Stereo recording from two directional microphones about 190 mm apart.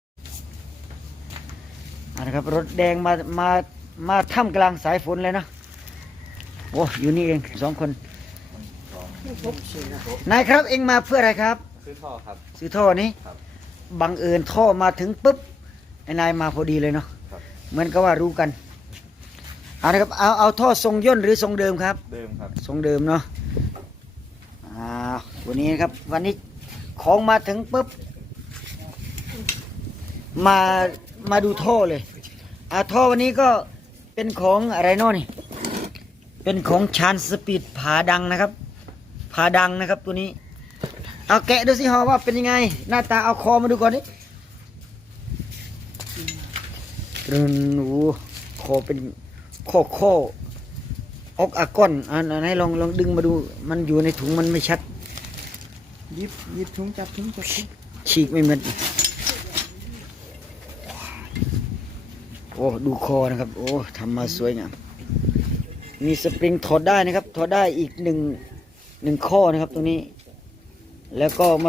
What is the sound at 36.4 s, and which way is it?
Speech, centre (ahead or behind).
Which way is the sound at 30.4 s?
Centre (ahead or behind).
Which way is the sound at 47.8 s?
Centre (ahead or behind).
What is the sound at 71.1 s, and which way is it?
Speech, centre (ahead or behind).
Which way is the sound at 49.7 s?
10° right (ahead or behind).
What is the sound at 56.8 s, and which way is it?
Speech, 30° right (ahead or behind).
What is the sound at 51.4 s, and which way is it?
Speech, 10° right (ahead or behind).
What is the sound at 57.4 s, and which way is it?
Speech, 10° right (ahead or behind).